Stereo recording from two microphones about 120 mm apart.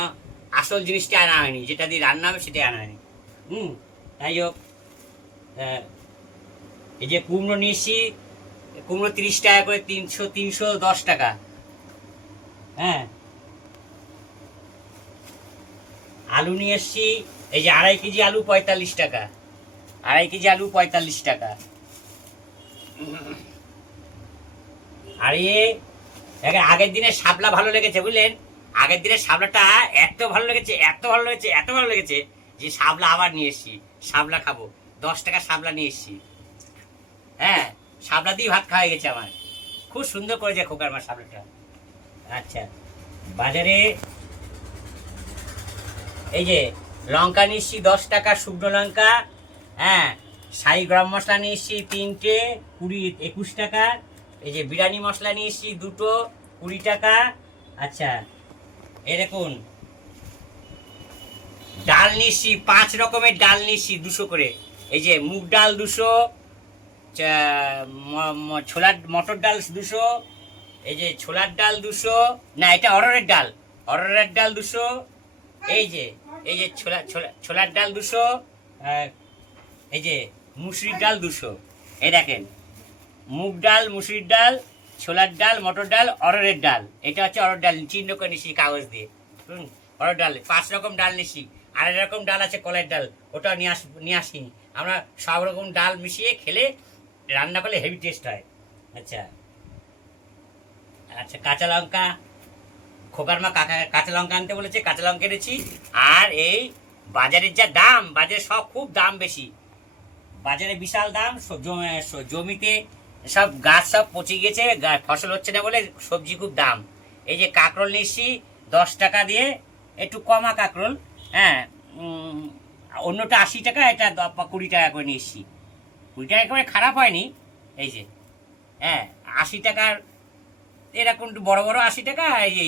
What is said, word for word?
আসল জিনিসটা আনা হয়নি, যেটা দিয়ে রান্না হবে সেটাই আনা হয়নি। হুম তাই হোক, এই যে কুমড়ো নিয়েছি, কুমড়ো তিরিশ টাকা করে, তিনশো তিনশো দশ টাকা। হ্যাঁ, আলু নিয়ে এসছি, এই যে আড়াই কেজি আলু পঁয়তাল্লিশ টাকা, আড়াই কেজি আলু পঁয়তাল্লিশ টাকা। আর এ আগের দিনের শাপলা ভালো লেগেছে বুঝলেন, আগের দিনের শাপলাটা এত ভালো লেগেছে, এত ভালো লেগেছে, এত ভালো লেগেছে যে শাপলা আবার নিয়ে এসছি, শাপলা খাবো। দশ টাকা শাপলা নিয়ে এসছি। হ্যাঁ, শাপলা দিয়ে ভাত খাওয়া গেছে আমার, খুব সুন্দর করেছে খোকার মা শাপলাটা। আচ্ছা, বাজারে এই যে লঙ্কা নিচ্ছি দশ টাকা, শুকনো লঙ্কা। হ্যাঁ, শাহি গরম মশলা নিচ্ছি তিনটে, কুড়ি একুশ টাকা। এই যে বিরিয়ানি মশলা নিয়েছি দুটো, কুড়ি টাকা। আচ্ছা, এই দেখুন ডাল নিচ্ছি, পাঁচ রকমের ডাল নিচ্ছি দুশো করে। এই যে মুগ ডাল দুশো, ছোলার মটর ডাল দুশো, এই যে ছোলার ডাল দুশো, না এটা অরহরের ডাল, অরহরের ডাল দুশো, এই যে এই যে ছোলা ছোলা ছোলার ডাল দুশো, এই যে মুসুরির ডাল দুশো। এই দেখেন, মুগ ডাল, মুসুরির ডাল, ছোলার ডাল, মটর ডাল, অরহরের ডাল। এটা হচ্ছে অরহর ডাল, চিহ্ন করে নিচ্ছি কাগজ দিয়ে। হুম, অরহর ডাল পাঁচ রকম ডাল নিচ্ছি। আর এরকম ডাল আছে কলের ডাল, ওটাও নিয়ে আস নিয়ে আসিনি আমরা। সব রকম ডাল মিশিয়ে খেলে রান্না করলে হেভি টেস্ট হয়। আচ্ছা আচ্ছা কাঁচা লঙ্কা, খোকার মা কাকা কাঁচা লঙ্কা আনতে বলেছে, কাঁচা লঙ্কা এনেছি। আর এই বাজারের যা দাম, বাজারে সব খুব দাম বেশি, বাজারে বিশাল দাম। জমিতে সব গাছ সব পচে গেছে, ফসল হচ্ছে না বলে সবজি খুব দাম। এই যে কাঁকরোল নিচ্ছি দশ টাকা দিয়ে, একটু কমা কাঁকরোল। হ্যাঁ, অন্যটা আশি টাকা, এটা কুড়ি টাকা করে নিচ্ছি। কুড়ি টাকা করে খারাপ হয়নি। এই যে হ্যাঁ, আশি টাকার এরকম একটু বড় বড় আশি টাকা, এই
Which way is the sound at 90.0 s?
20° left (ahead or behind).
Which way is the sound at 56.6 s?
10° right (ahead or behind).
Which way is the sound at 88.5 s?
25° left (ahead or behind).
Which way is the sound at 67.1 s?
20° left (ahead or behind).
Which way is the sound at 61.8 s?
20° left (ahead or behind).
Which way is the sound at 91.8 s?
10° left (ahead or behind).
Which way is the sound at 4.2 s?
5° left (ahead or behind).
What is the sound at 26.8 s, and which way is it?
Speech, 15° left (ahead or behind).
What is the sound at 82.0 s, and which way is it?
A man's voice, 15° left (ahead or behind).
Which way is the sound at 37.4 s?
15° left (ahead or behind).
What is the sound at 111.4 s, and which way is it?
Speech, centre (ahead or behind).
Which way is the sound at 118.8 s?
10° left (ahead or behind).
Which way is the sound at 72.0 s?
20° left (ahead or behind).